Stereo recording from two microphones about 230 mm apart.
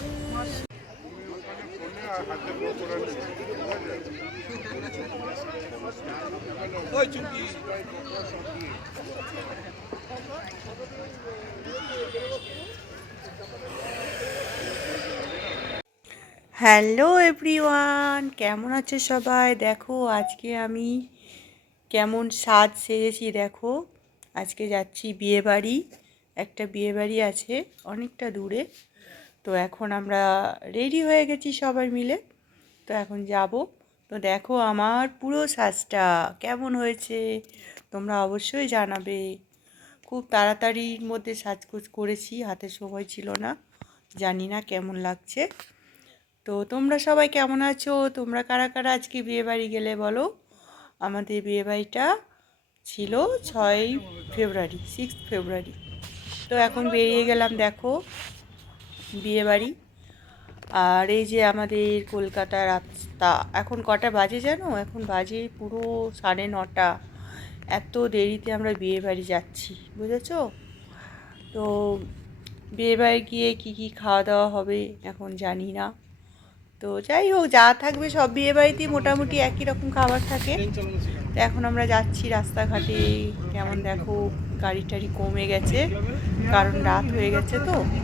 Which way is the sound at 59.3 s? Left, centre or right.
Centre.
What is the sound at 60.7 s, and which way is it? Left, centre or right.
Speech, centre.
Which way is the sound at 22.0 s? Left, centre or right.
Centre.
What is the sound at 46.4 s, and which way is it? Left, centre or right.
Speech, centre.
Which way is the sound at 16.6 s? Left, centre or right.
Centre.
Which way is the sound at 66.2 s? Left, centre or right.
Centre.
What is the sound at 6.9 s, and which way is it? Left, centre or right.
A man's voice, centre.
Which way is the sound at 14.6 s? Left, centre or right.
Right.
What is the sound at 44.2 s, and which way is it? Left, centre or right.
Speech, centre.